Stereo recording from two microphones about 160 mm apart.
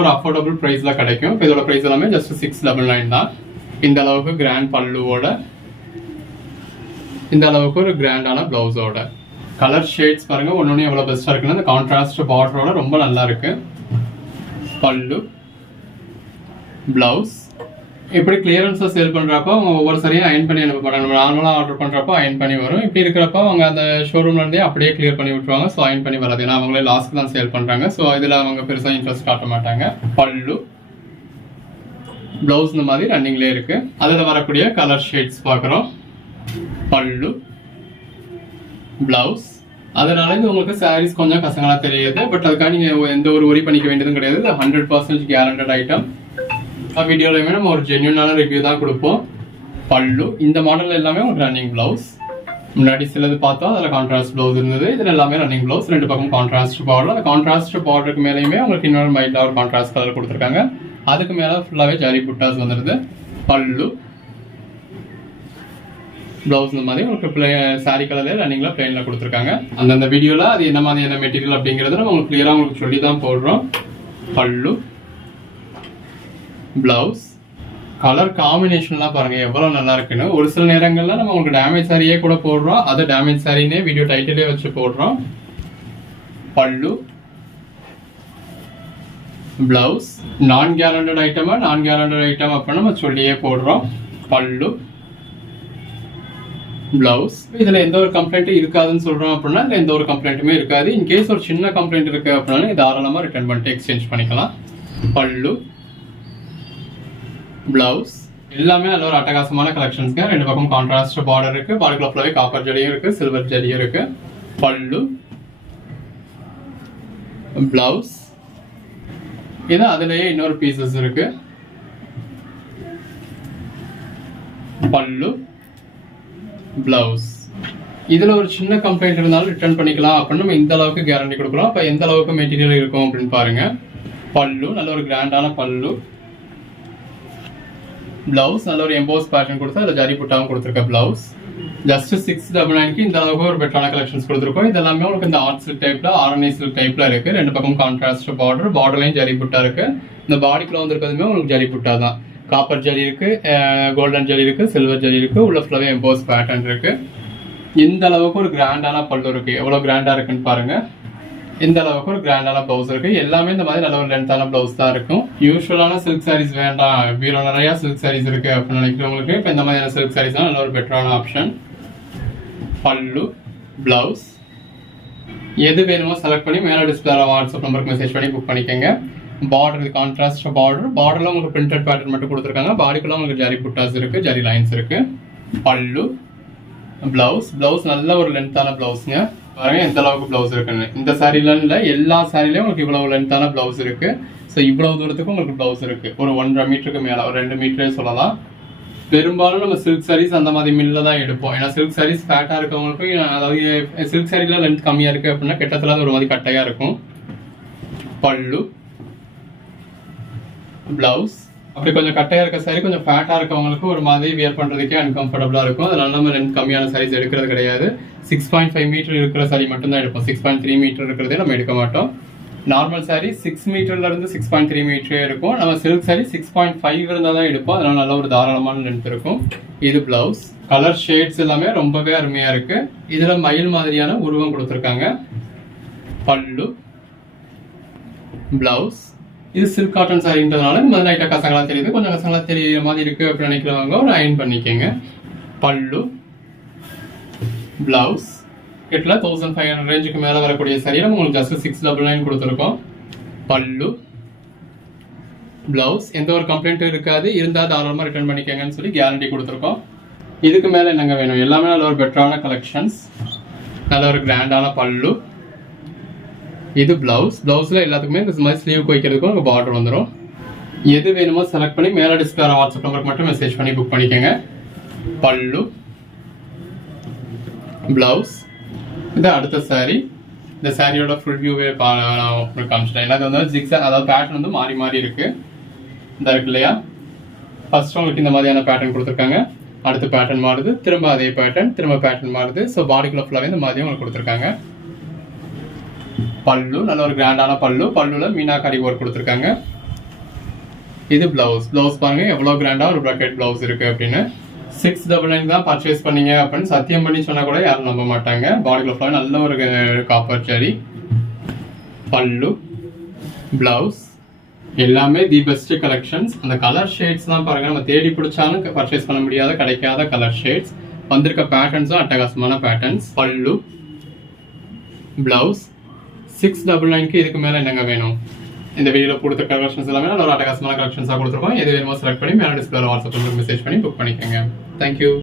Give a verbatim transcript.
ஒரு அஃபோர்டபுள் பிரைஸ்ல கிடைக்கும். இதோட பிரைஸ் எல்லாமே ஜஸ்ட் சிக்ஸ் டபுள் நைன் தான். இந்த அளவுக்கு கிராண்ட் பல்லுவோட, இந்த அளவுக்கு ஒரு கிராண்டான பிளவுஸோட. கலர் ஷேட்ஸ் பாருங்க ஒன்னொன்னு எவ்வளவு பெஸ்டா இருக்குன்னு. இந்த கான்ட்ராஸ்ட் பார்டரோட ரொம்ப நல்லா இருக்கு. பல்லு, பிளவுஸ். இப்படி கிளியரன்ஸை சேல் பண்ணுறப்போ அவங்க ஒவ்வொரு சரியாக அயன் பண்ணி அனுப்ப மாட்டாங்க. நம்ம நார்மலாக ஆர்டர் பண்ணுறப்போ அயன் பண்ணி வரும். இப்படி இருக்கிறப்போ அவங்க அந்த ஷோரூம்லேருந்தே அப்படியே கிளியர் பண்ணி விட்டுருவாங்க. ஸோ அயன் பண்ணி வராது, ஏன்னா அவங்களே லாஸ்க்கு தான் சேல் பண்ணுறாங்க. ஸோ இதில் அவங்க பெருசாக இன்ட்ரெஸ்ட் காட்ட மாட்டாங்க. பல்லு, பிளவுஸ் இந்த மாதிரி ரன்னிங்லேயே இருக்கு. அதில் வரக்கூடிய கலர் ஷேட்ஸ் பார்க்குறோம். பல்லு, பிளவுஸ். அதனால இது உங்களுக்கு சாரீஸ் கொஞ்சம் கசங்களா தெரியுது. பட் அதுக்காக நீங்கள் எந்த ஒரு ஒரி பண்ணிக்க வேண்டியதும் கிடையாது. Hundred percentage guaranteed item. வீடியோலையுமே நம்ம ஒரு ஜென்யூனான ரிவ்யூ தான் கொடுப்போம். பல்லு, இந்த மாடல் எல்லாமே ஒரு ரன்னிங் பிளவுஸ். முன்னாடி சிலது பார்த்தோம், அதில் கான்ட்ராஸ்ட் பிளவுஸ் இருந்தது. இதில் எல்லாமே ரன்னிங் பிளவுஸ். ரெண்டு பக்கம் கான்ட்ராஸ்ட் பார்டர். அந்த கான்ட்ராஸ்ட் பார்டருக்கு மேலேயுமே உங்களுக்கு இன்னொரு மைல்டாக ஒரு கான்ட்ராஸ்ட் கலர் கொடுத்துருக்காங்க. அதுக்கு மேலே ஃபுல்லாகவே ஜரி புட்டாஸ் வந்துடுது. பல்லு, பிளவுஸ் இந்த மாதிரி உங்களுக்கு பிளே சாரி கலர்ல ரன்னிங்ல பிளெயின்ல கொடுத்துருக்காங்க. அந்தந்த வீடியோல அது என்ன மாதிரியான மெட்டீரியல் அப்படிங்கறத நம்ம உங்களுக்கு கிளியரா உங்களுக்கு சொல்லி தான் போடுறோம். பல்லு, பிளவுஸ். கலர் காம்பினேஷன்லாம் பாருங்க எவ்வளவு நல்லா இருக்குன்னு. ஒரு சில நேரங்கள்ல நம்ம உங்களுக்கு டேமேஜ் சாரியே கூட போடுறோம். அது டேமேஜ் சாரினே வீடியோ டைட்டிலே வச்சு போடுறோம். பல்லு, பிளவுஸ். நான் கேரண்டட் ஐட்டமா நான் கேரண்டட் ஐட்டம் அப்படின்னு நம்ம சொல்லியே போடுறோம். பல்லு, பிளவுஸ். இதுல எந்த ஒரு கம்ப்ளைண்ட்டும் இருக்காதுன்னு சொல்றோம் அப்படின்னா இதுல எந்த ஒரு கம்ப்ளைண்ட்டுமே இருக்காது. இன்கேஸ் ஒரு சின்ன கம்ப்ளைண்ட் இருக்கு அப்படின்னா தாராளமா ரிட்டர்ன் பண்ணிட்டு எக்ஸ்சேஞ்ச் பண்ணிக்கலாம். பல்லு, பிளவுஸ். எல்லாமே நல்ல ஒரு அட்டகாசமான கலெக்ஷன்ஸ்ங்க. ரெண்டு பக்கம் கான்ட்ராஸ்ட் பார்டர் இருக்கு. பார்டர் ஃபுல்லாவே காப்பர் ஜரியும் இருக்கு, சில்வர் ஜரியும் இருக்கு. பல்லு, பிளவுஸ். இது அதுலயே இன்னொரு பீசஸ் இருக்கு. பல்லு, பிளவுஸ். இதுல ஒரு சின்ன கம்ப்ளைண்ட் இருந்தாலும் ரிட்டர்ன் பண்ணிக்கலாம் அப்படின்னு நம்ம இந்த அளவுக்கு கேரண்டி கொடுக்குறோம். அப்ப எந்த அளவுக்கு மெட்டீரியல் இருக்கும் அப்படின்னு பாருங்க. பல்லு நல்ல ஒரு கிராண்டான பல்லு. பிளவுஸ் நல்ல ஒரு எம்போஸ் பேட்டர்ன் கொடுத்து அதில் ஜரி புட்டாவும் கொடுத்துருக்க பிளவுஸ். ஜஸ்ட் சிக்ஸ் டபுள் நைன்க்கு இந்த அளவுக்கு ஒரு பெட்டரான கலெக்ஷன்ஸ் கொடுத்துருக்கோம். இது எல்லாமே உங்களுக்கு இந்த ஆர்ட் சில்க் டைப்ல ஆர்என்ஐ சில்க் டைப்ல இருக்கு. ரெண்டு பக்கம் கான்ட்ராஸ்ட் பார்டர், பார்டர்லையும் ஜரி புட்டா இருக்கு. இந்த பாடிக்குள்ள வந்துருக்கிறதுமே உங்களுக்கு ஜரி புட்டா தான். காப்பர் ஜரி இருக்கு, கோல்டன் ஜரி இருக்கு, சில்வர் ஜரி இருக்கு. உள்ள ஃபுல்லாவே எம்போஸ் பேட்டர்ன் இருக்கு. இந்த அளவுக்கு ஒரு கிராண்டான பல்லு இருக்கு. எவ்வளவு கிராண்டா இருக்குன்னு பாருங்க. இந்த அளவுக்கு ஒரு கிராண்டான பிளவுஸ் இருக்கு. எல்லாமே இந்த மாதிரி நல்ல ஒரு லென்த்தான பிளவுஸ் தான் இருக்கும். யூஸ்வலான சில்க் சாரீஸ் வேண்டாம், பீரோ நிறைய சில்க் சாரீஸ் இருக்கு அப்படின்னு நினைக்கிறவங்களுக்கு இப்போ இந்த மாதிரியான சில்க் சாரீஸ் தான் நல்ல ஒரு பெட்டரான ஆப்ஷன். பல்லு, பிளவுஸ். எது வேணுமோ செலக்ட் பண்ணி மேலே டிஸ்பிளே வாட்ஸ்அப் நம்பருக்கு மெசேஜ் பண்ணி புக் பண்ணிக்கோங்க. பார்டர் இது கான்ட்ராஸ்ட் பார்டர். பார்டரில் உங்களுக்கு பிரிண்டட் பேட்டர்ன் மட்டும் கொடுத்துருக்காங்க. பாடிக்குள்ள உங்களுக்கு ஜரி புட்டாஸ் இருக்குது, ஜரி லைன்ஸ் இருக்குது. பல்லு, ப்ளவுஸ். ப்ளவுஸ் நல்ல ஒரு லென்த்தான ப்ளவுஸுங்க. பாருங்க எந்த அளவுக்கு ப்ளவுஸ் இருக்குன்னு. இந்த சாரீலாம் இல்லை, எல்லா சாரிலையும் உங்களுக்கு இவ்வளோ லென்த்தான ப்ளவுஸ் இருக்குது. ஸோ இவ்வளோ தூரத்துக்கு உங்களுக்கு ப்ளவுஸ் இருக்குது. ஒரு ஒன்றரை மீட்டருக்கு மேலே, ஒரு ரெண்டு மீட்டரே சொல்லலாம். பெரும்பாலும் நம்ம சில்க் சாரீஸ் அந்த மாதிரி மில்ல தான் எடுப்போம். ஏன்னா சில்க் சாரீஸ் ஃபேட்டாக இருக்கவங்களுக்கு, அதாவது சில்க் சாரீல லென்த் கம்மியாக இருக்குது அப்படின்னா கிட்டத்தில் அது ஒரு மாதிரி கட்டையாக இருக்கும். பல்லு, ப்ளவுஸ். அப்படி கொஞ்சம் கட்டையாக இருக்க சாரி கொஞ்சம் ஃபேட்டாக இருக்கவங்களுக்கு ஒரு மாதிரி வியர் பண்ணுறதுக்கே அன்கம்ஃபர்டபுளாக இருக்கும். அதனால நம்ம லென்த் கம்மியான சாரீஸ் எடுக்கிறது கிடையாது. சிக்ஸ் பாயிண்ட் ஃபைவ் மீட்டர் இருக்கிற சாரி மட்டும்தான் எடுப்போம். சிக்ஸ் பாயிண்ட் த்ரீ மீட்டர் இருக்கிறதே நம்ம எடுக்க மாட்டோம். Normal sorry six மீட்டர்லேருந்து six point three மீட்டரே இருக்கும். நம்ம silk sorry six point five இருந்தால் தான் எடுப்போம். அதனால நல்ல ஒரு தாராளமான லென்த் இருக்கும். இது ப்ளவுஸ். கலர் ஷேட்ஸ் எல்லாமே ரொம்பவே அருமையாக இருக்குது. இதில் மயில் மாதிரியான உருவம் கொடுத்துருக்காங்க. பல்லு, ப்ளவுஸ். இது சில்க் காட்டன் சாரின்றதுனால இந்த மாதிரி லைட்டாக கசங்களா தெரியுது. கொஞ்சம் கசங்களா தெரியுற மாதிரி இருக்குது அப்படின்னு நினைக்கிறவங்க ஒரு அயன் பண்ணிக்கோங்க. பல்லு, ப்ளவுஸ். கிட்ட தௌசண்ட் ஃபைவ் ஹண்ட்ரட் ரேஞ்சுக்கு மேலே வரக்கூடிய சாரியில் உங்களுக்கு ஜஸ்ட் சிக்ஸ் டபுள் நைன் கொடுத்துருக்கோம். பல்லு, ப்ளவுஸ். எந்த ஒரு கம்ப்ளைண்ட்டும் இருக்காது. இருந்தால் தாராளமாக ரிட்டர்ன் பண்ணிக்கோங்கன்னு சொல்லி கேரண்டி கொடுத்துருக்கோம். இதுக்கு மேலே என்னங்க வேணும்? எல்லாமே நல்ல ஒரு பெட்டரான கலெக்ஷன்ஸ். நல்ல ஒரு கிராண்டான பல்லு. இது ப்ளவுஸ். ப்ளவுஸில் எல்லாத்துக்குமே இந்த மாதிரி ஸ்லீவ் வைக்கிறதுக்கும் உங்களுக்கு பார்டர் வந்துடும். எது வேணுமோ செலக்ட் பண்ணி மேலே டிஸ்பிளே வாட்ஸ்அப் நம்பருக்கு மட்டும் மெசேஜ் பண்ணி புக் பண்ணிக்கோங்க. பல்லு, ப்ளவுஸ். இது அடுத்த சாரீ. இந்த சாரியோட ஃபுல் வியூவே காமிச்சிட்டேன். ஏன்னா இது வந்து ஜிக்ஸாக், அதாவது பேட்டர்ன் வந்து மாறி மாறி இருக்கு. இந்த இருக்கு இல்லையா? ஃபர்ஸ்ட் உங்களுக்கு இந்த மாதிரியான பேட்டர்ன் கொடுத்துருக்காங்க. அடுத்த பேட்டர்ன் மாறுது, திரும்ப அதே பேட்டர்ன், திரும்ப பேட்டர்ன் மாறுது. ஸோ பாடிக்குள்ள ஃபுல்லாகவே இந்த மாதிரியும் உங்களுக்கு கொடுத்துருக்காங்க. பல்லு நல்ல ஒரு கிராண்டான பல்லு. பல்லுல மீனாக்காரி ஒர்க் கொடுத்துருக்காங்க. இது பிளவுஸ். பிளவுஸ் பாருங்க எவ்வளவு கிராண்டா ஒரு பிராக்கெட் பிளவுஸ் இருக்கு அப்படின்னு. சிக்ஸ் டபுள் நைன் தான் பர்ச்சேஸ் பண்ணீங்க அப்படின்னு சத்தியம் பண்ணி சொன்னா கூட யாரும் நம்ப மாட்டாங்க. பாடிக்குள்ள ஃபுல்லாக நல்ல ஒரு காப்பர் சாரி. பல்லு, பிளவுஸ் எல்லாமே தி பெஸ்ட் கலெக்ஷன்ஸ். அந்த கலர் ஷேட்ஸ் தான் பாருங்க, நம்ம தேடி பிடிச்சாலும் பர்ச்சேஸ் பண்ண முடியாத கிடைக்காத கலர் ஷேட்ஸ். வந்திருக்க பேட்டர்ன்ஸும் அட்டகாசமான பேட்டர்ன்ஸ். பல்லு, பிளவுஸ். சிக்ஸ் டபுள் நைன்க்கு இதுக்கு மேலே என்னங்க வேணும்? இந்த வீடியோவில் கொடுத்த கலெக்ஷன்ஸ் எல்லாமே நல்ல ஒரு அட்டகாசமான கலெக்ஷன்ஸாக கொடுத்துருக்கோம். எது வேணுமோ செலக்ட் பண்ணி மேலே டிஸ்பிளே வாட்ஸ்அப் மெசேஜ் பண்ணி புக் பண்ணிக்கோங்க. தேங்க்யூ.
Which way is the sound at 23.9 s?
75° right (ahead or behind).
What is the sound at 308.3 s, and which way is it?
Speech, 50° right (ahead or behind).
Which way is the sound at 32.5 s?
60° right (ahead or behind).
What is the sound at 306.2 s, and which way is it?
Speech, 55° right (ahead or behind).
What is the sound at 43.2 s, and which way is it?
A man's voice, 75° right (ahead or behind).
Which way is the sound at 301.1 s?
70° right (ahead or behind).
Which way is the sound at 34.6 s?
50° right (ahead or behind).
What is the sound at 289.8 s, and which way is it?
Speech, 60° right (ahead or behind).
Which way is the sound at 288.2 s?
60° right (ahead or behind).